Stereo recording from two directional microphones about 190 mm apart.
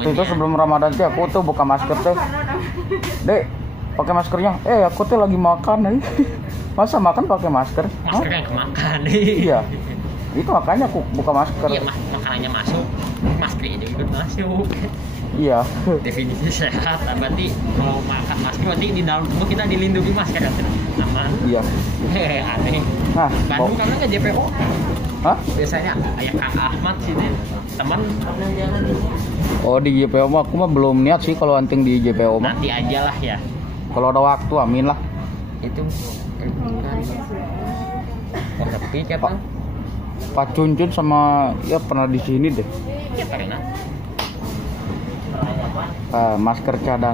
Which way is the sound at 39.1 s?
60° right (ahead or behind).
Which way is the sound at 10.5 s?
15° left (ahead or behind).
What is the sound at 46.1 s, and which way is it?
Speech, 30° left (ahead or behind).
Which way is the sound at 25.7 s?
60° right (ahead or behind).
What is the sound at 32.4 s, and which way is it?
Speech, 50° right (ahead or behind).